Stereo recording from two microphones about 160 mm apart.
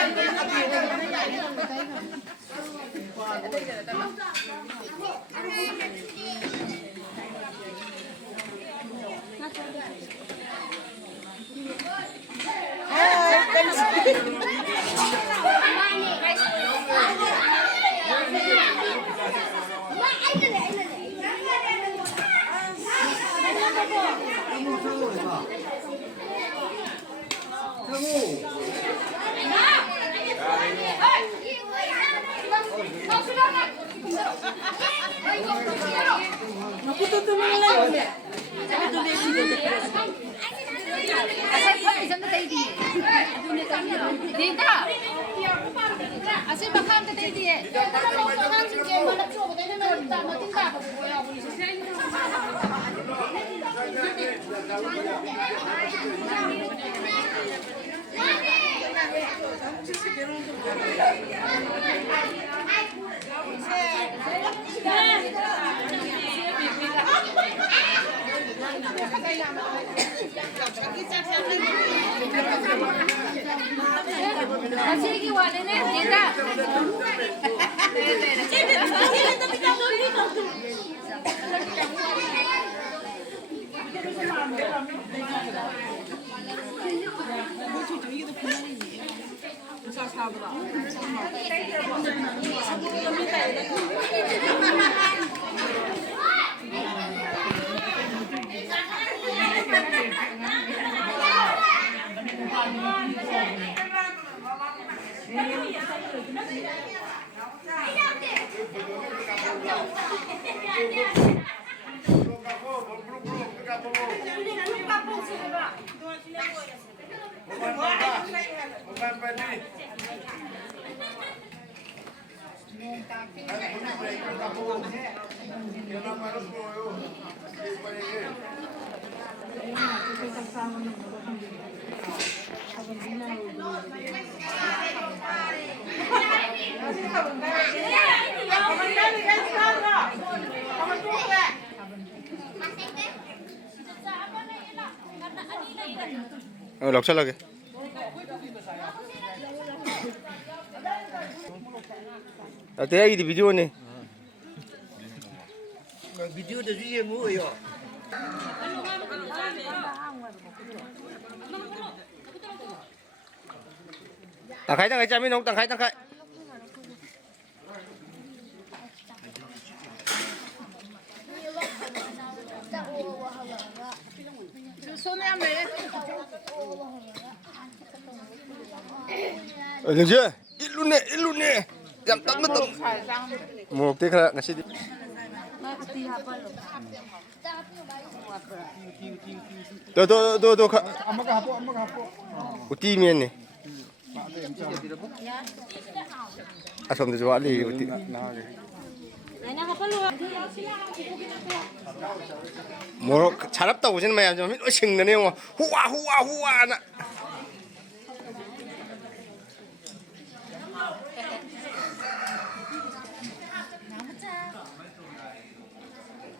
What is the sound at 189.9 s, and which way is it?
Speech, 5° left (ahead or behind).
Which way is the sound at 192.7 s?
5° left (ahead or behind).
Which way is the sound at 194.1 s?
45° right (ahead or behind).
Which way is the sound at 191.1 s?
55° right (ahead or behind).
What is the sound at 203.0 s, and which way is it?
Speech, centre (ahead or behind).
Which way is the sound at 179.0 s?
65° right (ahead or behind).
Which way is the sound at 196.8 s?
15° left (ahead or behind).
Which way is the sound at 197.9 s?
30° right (ahead or behind).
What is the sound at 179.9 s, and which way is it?
A man's voice, 10° left (ahead or behind).